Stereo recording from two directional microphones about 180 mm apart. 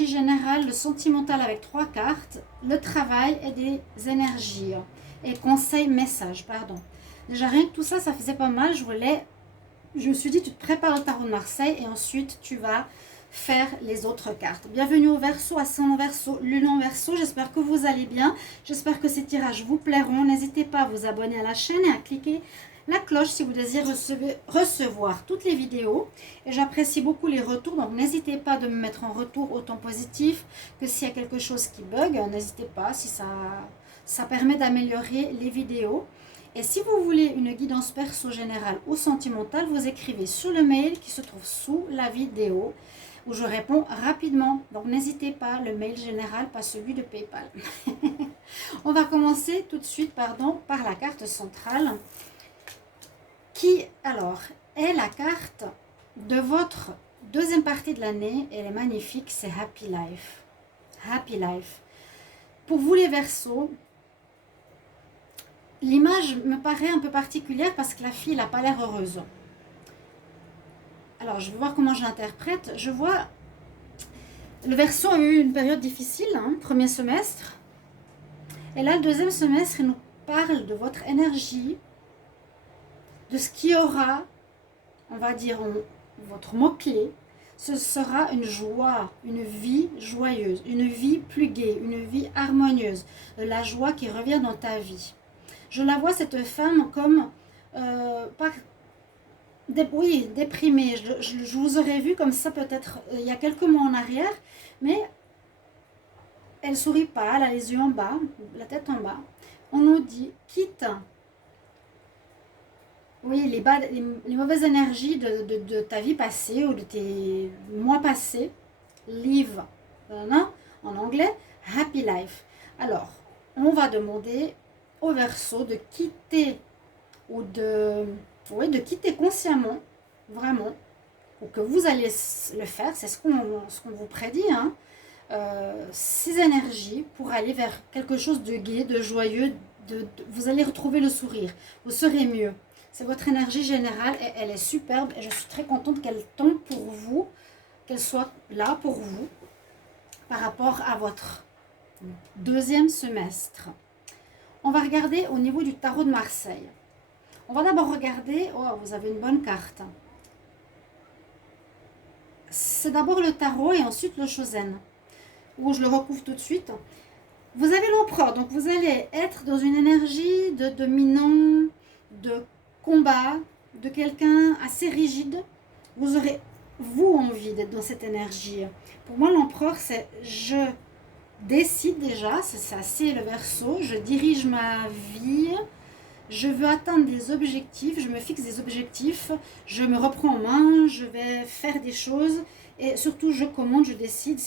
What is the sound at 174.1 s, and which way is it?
A woman's voice, 50° right (ahead or behind).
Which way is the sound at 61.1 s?
40° right (ahead or behind).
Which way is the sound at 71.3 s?
45° right (ahead or behind).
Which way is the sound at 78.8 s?
50° right (ahead or behind).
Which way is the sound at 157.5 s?
45° right (ahead or behind).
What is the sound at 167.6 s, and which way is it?
A woman's voice, 50° right (ahead or behind).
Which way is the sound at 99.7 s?
45° right (ahead or behind).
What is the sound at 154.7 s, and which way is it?
A woman's voice, 50° right (ahead or behind).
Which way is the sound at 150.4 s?
50° right (ahead or behind).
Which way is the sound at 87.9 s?
40° right (ahead or behind).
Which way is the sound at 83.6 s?
45° right (ahead or behind).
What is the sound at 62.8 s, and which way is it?
A woman's voice, 45° right (ahead or behind).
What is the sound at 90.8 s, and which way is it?
Speech, 40° right (ahead or behind).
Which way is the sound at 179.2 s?
50° right (ahead or behind).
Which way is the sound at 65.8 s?
45° right (ahead or behind).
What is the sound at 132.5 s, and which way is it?
A woman's voice, 45° right (ahead or behind).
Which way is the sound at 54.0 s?
45° right (ahead or behind).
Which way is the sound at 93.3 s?
45° right (ahead or behind).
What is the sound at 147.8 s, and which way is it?
A woman's voice, 50° right (ahead or behind).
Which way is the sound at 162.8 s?
45° right (ahead or behind).